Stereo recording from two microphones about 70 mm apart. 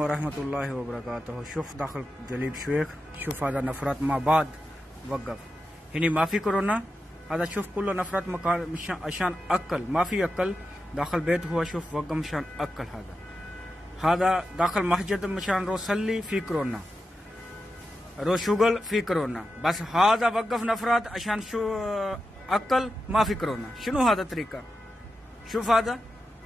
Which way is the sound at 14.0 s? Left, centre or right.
Centre.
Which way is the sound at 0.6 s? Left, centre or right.
Centre.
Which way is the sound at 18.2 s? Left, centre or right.
Centre.